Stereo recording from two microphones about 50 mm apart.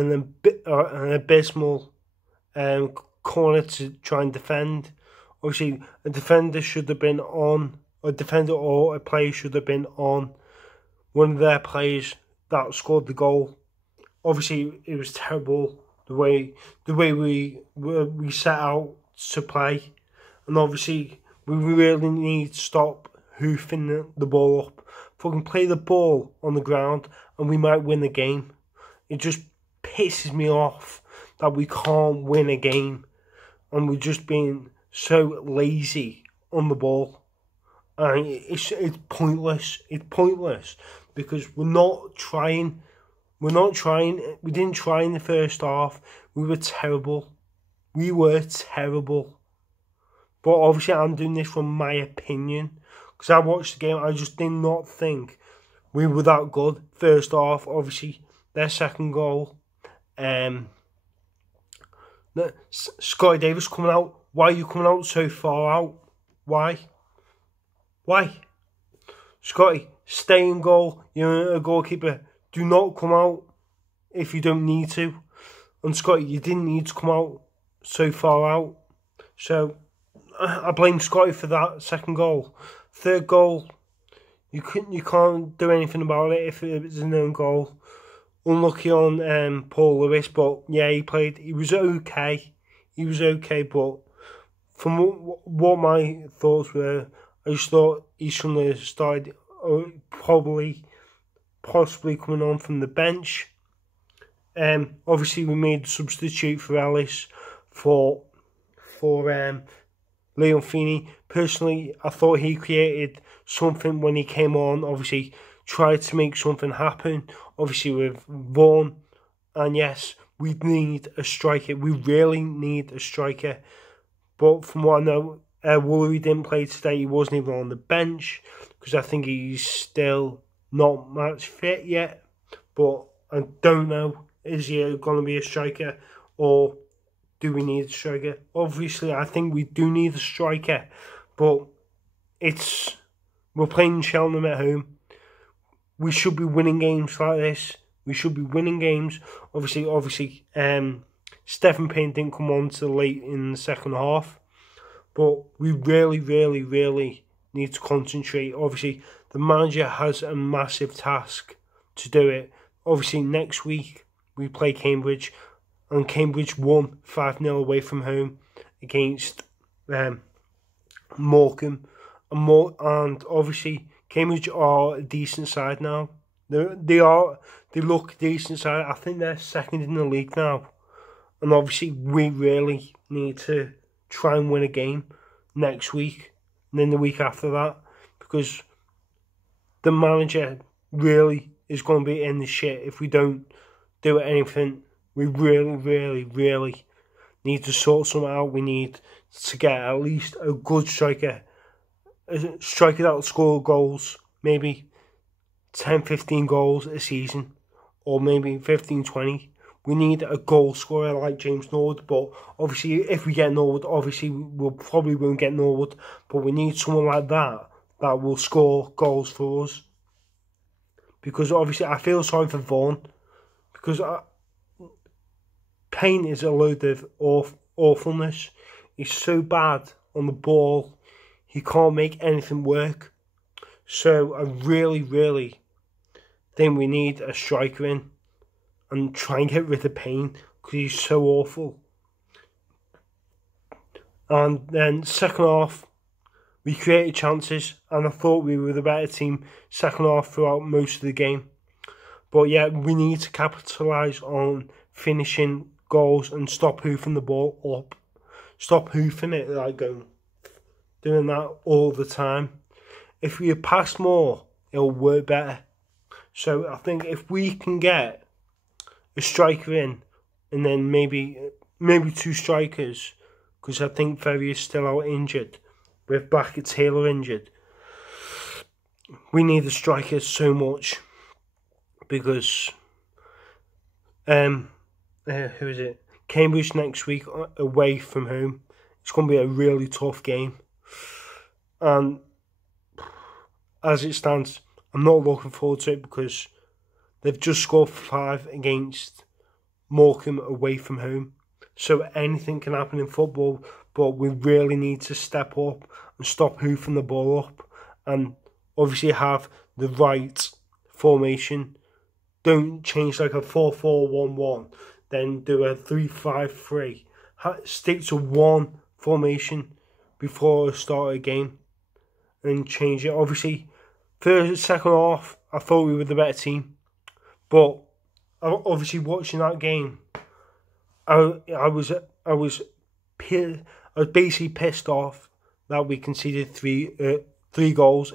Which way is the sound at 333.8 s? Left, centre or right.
Centre.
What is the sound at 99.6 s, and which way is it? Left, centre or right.
Speech, left.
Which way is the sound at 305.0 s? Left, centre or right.
Left.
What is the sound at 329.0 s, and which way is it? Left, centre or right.
Speech, centre.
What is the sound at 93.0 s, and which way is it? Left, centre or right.
Speech, centre.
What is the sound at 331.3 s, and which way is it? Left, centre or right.
Speech, left.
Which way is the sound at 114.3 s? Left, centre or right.
Centre.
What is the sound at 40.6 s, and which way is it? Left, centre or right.
Speech, centre.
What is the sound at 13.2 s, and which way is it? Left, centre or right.
Speech, centre.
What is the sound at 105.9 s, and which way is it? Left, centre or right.
Speech, centre.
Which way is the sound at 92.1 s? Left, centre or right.
Left.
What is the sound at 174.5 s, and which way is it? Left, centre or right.
Speech, centre.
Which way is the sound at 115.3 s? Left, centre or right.
Centre.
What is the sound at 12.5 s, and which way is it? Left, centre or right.
Speech, left.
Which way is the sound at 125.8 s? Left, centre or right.
Left.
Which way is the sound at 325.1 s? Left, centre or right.
Left.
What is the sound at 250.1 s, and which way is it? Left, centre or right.
Speech, left.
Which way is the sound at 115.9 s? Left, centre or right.
Left.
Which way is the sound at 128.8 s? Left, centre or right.
Centre.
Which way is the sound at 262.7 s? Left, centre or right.
Centre.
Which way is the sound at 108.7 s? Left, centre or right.
Left.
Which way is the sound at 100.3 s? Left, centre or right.
Left.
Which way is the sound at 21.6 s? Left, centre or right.
Left.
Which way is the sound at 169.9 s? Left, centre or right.
Right.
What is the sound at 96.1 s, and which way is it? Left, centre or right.
Speech, left.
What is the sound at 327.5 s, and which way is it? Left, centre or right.
Speech, centre.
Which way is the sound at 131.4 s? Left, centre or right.
Left.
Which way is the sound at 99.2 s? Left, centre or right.
Centre.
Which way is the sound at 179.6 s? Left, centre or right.
Left.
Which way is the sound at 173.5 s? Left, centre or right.
Left.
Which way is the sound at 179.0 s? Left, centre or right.
Left.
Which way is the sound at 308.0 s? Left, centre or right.
Centre.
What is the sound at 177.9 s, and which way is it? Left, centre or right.
Speech, centre.